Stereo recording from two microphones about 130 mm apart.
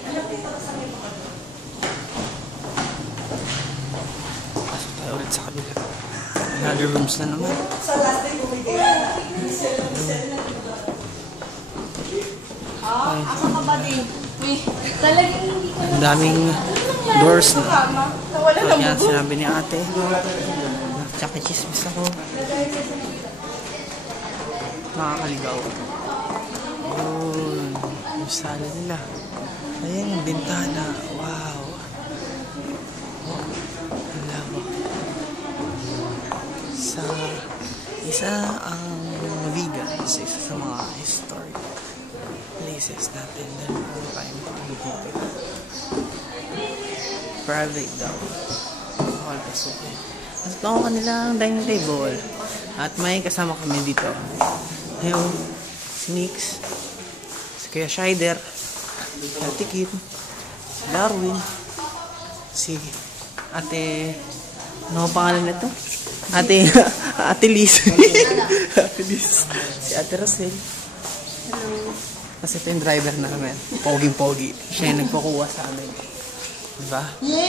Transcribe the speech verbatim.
Alam dito ka sa may mga. Pasok tayo ulit sa kabila. Another rooms na naman. Sa last day bumigay na. Ah, asa ka ba din? Talagang hindi ko na. Ang daming doors na. Kaya sinabi ni ate. Tsaka chismis ako. Nakakaligaw. Oh, yung sala nila. Ayan yung bintana. Wow. Oh, ang lawak. Sa isa ang Vigan sa isa sa mga historic places natin dahil kung tayo makakalimutin. Private daw. Bawal pasukin. At ito ang kanilang dining table. At may kasama kami dito. Ayun, si Nix, si Kuya Shider, si Ate Kim, si Darwin, si Ate, ano ang pangalan na ito? Ate, Ate Liz. Ate Liz. Si Ate Rosel. Hello. Kasi ito yung driver namin. Poging-pogi. Siya yung nagpakuha sa amin. Diba?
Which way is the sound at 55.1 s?
5° left (ahead or behind).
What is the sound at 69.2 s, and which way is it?
Speech, 10° left (ahead or behind).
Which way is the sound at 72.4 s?
25° right (ahead or behind).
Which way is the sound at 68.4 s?
20° right (ahead or behind).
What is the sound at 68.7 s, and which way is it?
Speech, 5° right (ahead or behind).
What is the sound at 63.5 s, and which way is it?
Speech, 5° left (ahead or behind).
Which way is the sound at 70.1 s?
10° right (ahead or behind).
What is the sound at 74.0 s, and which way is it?
Speech, 10° right (ahead or behind).